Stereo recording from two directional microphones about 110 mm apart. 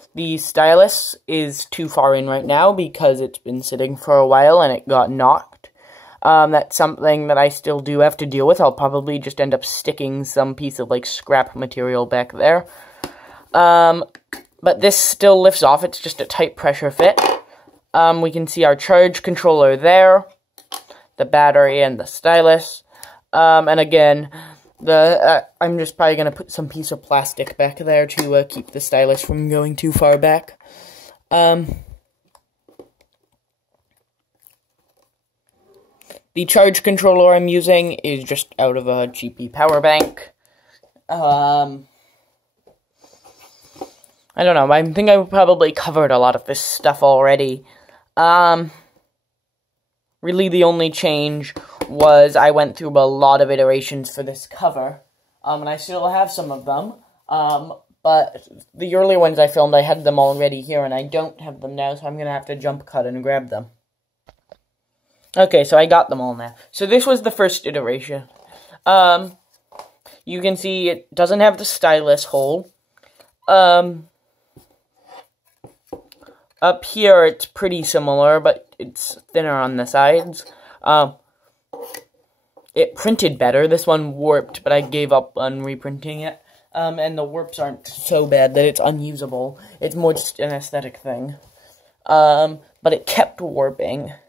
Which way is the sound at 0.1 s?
20° left (ahead or behind).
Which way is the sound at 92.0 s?
5° right (ahead or behind).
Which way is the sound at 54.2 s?
55° left (ahead or behind).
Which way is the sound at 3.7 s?
35° left (ahead or behind).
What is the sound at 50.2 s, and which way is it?
Speech, 5° left (ahead or behind).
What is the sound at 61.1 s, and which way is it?
Speech, 10° left (ahead or behind).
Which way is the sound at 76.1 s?
10° left (ahead or behind).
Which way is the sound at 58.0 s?
30° left (ahead or behind).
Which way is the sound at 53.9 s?
25° left (ahead or behind).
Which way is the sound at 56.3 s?
50° left (ahead or behind).